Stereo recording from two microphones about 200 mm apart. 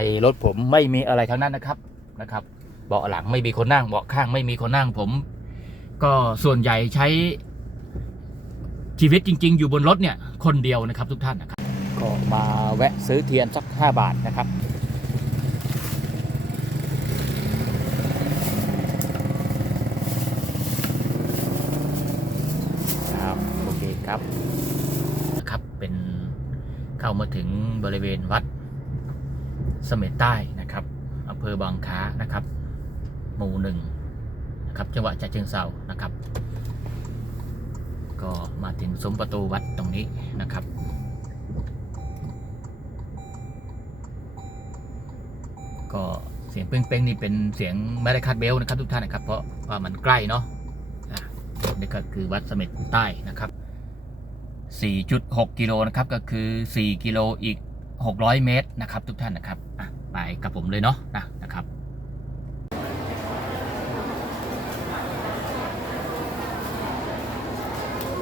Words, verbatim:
รถผมไม่มีอะไรทั้งนั้นนะครับนะครับเบาะหลังไม่มีคนนั่งเบาะข้างไม่มีคนนั่งผมก็ส่วนใหญ่ใช้ชีวิตจริงๆอยู่บนรถเนี่ยคนเดียวนะครับทุกท่านนะครับก็มาแวะซื้อเทียนสักห้าบาทนะครับครับโอเคครับนะครับเป็นเข้ามาถึงบริเวณวัดเสม็ดใต้นะครับอำเภอบางค้านะครับหมู่หนึ่งนะครับจังหวัดฉะเชิงเทรานะครับก็มาถึงซุ้มประตูวัดตรงนี้นะครับก็เสียงเป้งๆนี่เป็นเสียงไม่ได้คาดเบลนะครับทุกท่านนะครับเพราะว่ามันใกล้เนาะนี่ก็คือวัดเสม็ดใต้นะครับ สี่จุดหก กิโลนะครับก็คือสี่กิโลอีกหกร้อยเมตรนะครับทุกท่านนะครับไปกับผมเลยเนาะนะนะครับ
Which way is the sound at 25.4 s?
5° right (ahead or behind).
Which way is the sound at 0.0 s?
25° left (ahead or behind).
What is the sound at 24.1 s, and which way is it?
Speech, 10° right (ahead or behind).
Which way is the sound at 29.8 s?
10° right (ahead or behind).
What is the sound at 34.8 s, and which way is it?
Speech, 10° right (ahead or behind).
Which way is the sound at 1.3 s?
5° right (ahead or behind).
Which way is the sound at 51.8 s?
10° right (ahead or behind).